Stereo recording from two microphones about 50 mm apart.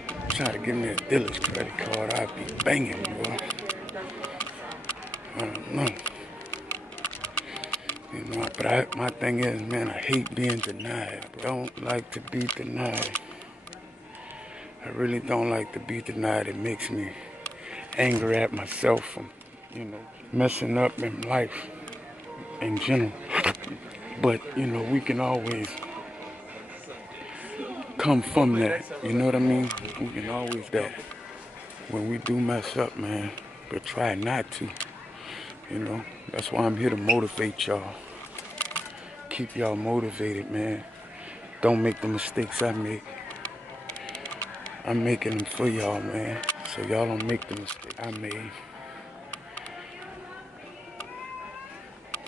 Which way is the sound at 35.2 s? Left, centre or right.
Centre.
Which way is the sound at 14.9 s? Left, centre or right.
Centre.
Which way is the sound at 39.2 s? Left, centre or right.
Right.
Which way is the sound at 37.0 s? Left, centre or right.
Centre.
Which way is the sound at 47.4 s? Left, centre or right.
Left.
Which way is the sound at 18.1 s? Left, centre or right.
Right.